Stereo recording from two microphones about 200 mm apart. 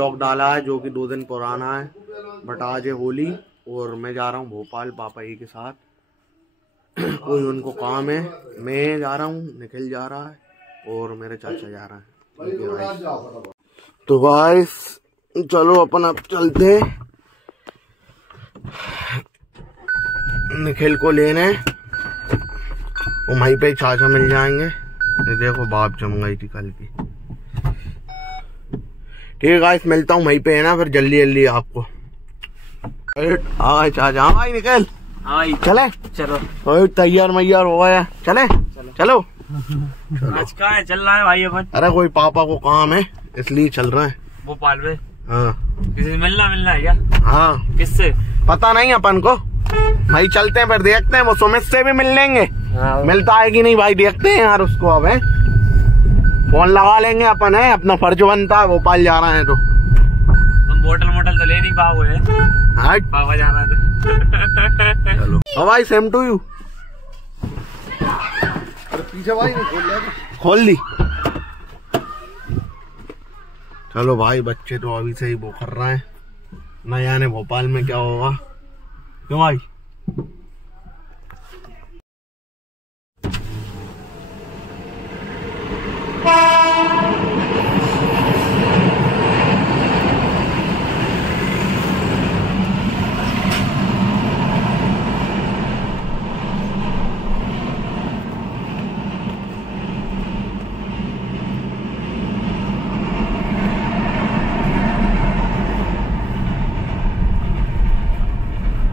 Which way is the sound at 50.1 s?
20° left (ahead or behind).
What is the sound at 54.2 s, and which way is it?
Speech, 15° right (ahead or behind).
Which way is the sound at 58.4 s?
15° right (ahead or behind).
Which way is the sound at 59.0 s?
15° left (ahead or behind).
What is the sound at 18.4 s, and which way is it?
Filing, 5° right (ahead or behind).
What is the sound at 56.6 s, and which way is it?
Speech, 20° right (ahead or behind).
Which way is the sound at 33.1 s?
5° left (ahead or behind).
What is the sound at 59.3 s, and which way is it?
Speech, 25° left (ahead or behind).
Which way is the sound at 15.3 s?
25° left (ahead or behind).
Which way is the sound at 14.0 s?
15° left (ahead or behind).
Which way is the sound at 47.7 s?
45° left (ahead or behind).